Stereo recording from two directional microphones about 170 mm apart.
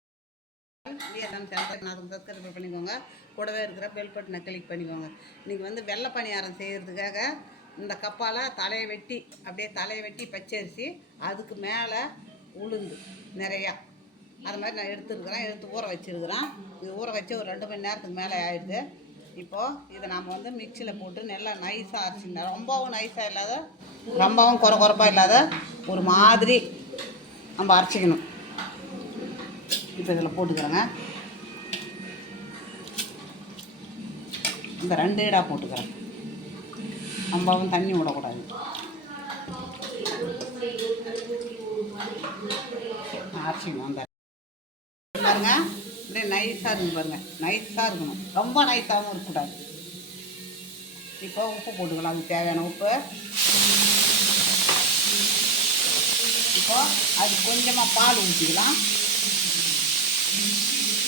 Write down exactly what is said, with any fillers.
எல்லாம் சேனலுக்கு நான் சப்ஸ்கிரைப் பண்ணிக்கோங்க. கூடவே இருக்கிற பெல் பட்டனை கிளிக் பண்ணிக்கோங்க. இன்றைக்கி வந்து வெள்ளை பணியாரம் செய்கிறதுக்காக இந்த கப்பால் தலையை வெட்டி அப்படியே தலையை வெட்டி பச்சரிசி, அதுக்கு மேலே உளுந்து நிறையா அது மாதிரி நான் எடுத்துருக்குறேன். எடுத்து ஊற வச்சுருக்குறேன். இது ஊற வச்சு ஒரு ரெண்டு மணி நேரத்துக்கு மேலே ஆகிடுது. இப்போது இதை நம்ம வந்து மிக்சியில் போட்டு நல்லா நைஸாக அரைச்சிங்க. ரொம்பவும் நைஸாக இல்லாத, ரொம்பவும் குறை குறைப்பாக இல்லாத ஒரு மாதிரி நம்ம அரைச்சிக்கணும். இப்போ இதில் போட்டுக்கிறேங்க. இந்த ரெண்டு இடாக போட்டுக்கிறேன். ரொம்பவும் தண்ணி விடக்கூடாது. அரைச்சிக்கணும். அந்த பாருங்க, அப்படியே நைஸாக இருக்கணும். பாருங்கள், நைஸாக இருக்கணும். ரொம்ப நைஸாகவும் இருக்கக்கூடாது. இப்போ உப்பு போட்டுக்கலாம். அதுக்கு தேவையான உப்பு. இப்போ அது கொஞ்சமாக பால் ஊற்றிக்கலாம்.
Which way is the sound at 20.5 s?
60° left (ahead or behind).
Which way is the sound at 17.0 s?
55° left (ahead or behind).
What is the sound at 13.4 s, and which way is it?
Speech, 65° left (ahead or behind).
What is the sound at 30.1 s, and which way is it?
Speech, 40° left (ahead or behind).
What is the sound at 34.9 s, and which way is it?
A man's voice, 45° left (ahead or behind).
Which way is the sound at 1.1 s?
75° left (ahead or behind).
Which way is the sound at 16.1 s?
35° left (ahead or behind).